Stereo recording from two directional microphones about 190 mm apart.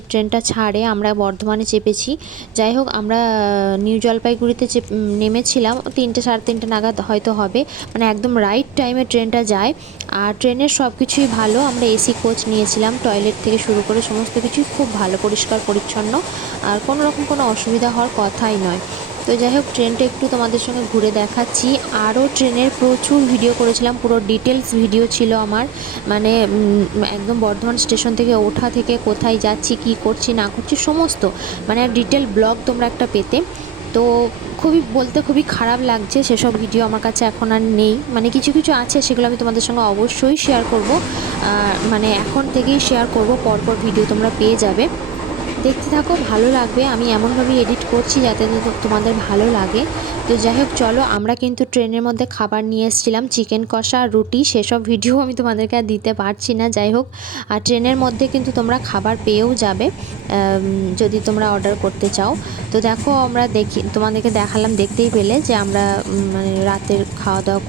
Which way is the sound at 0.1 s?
45° right (ahead or behind).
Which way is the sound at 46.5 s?
50° right (ahead or behind).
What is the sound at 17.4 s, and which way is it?
A woman's voice, 45° right (ahead or behind).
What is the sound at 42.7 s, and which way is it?
Speech, 55° right (ahead or behind).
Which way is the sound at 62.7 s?
50° right (ahead or behind).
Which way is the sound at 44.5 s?
55° right (ahead or behind).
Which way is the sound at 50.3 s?
50° right (ahead or behind).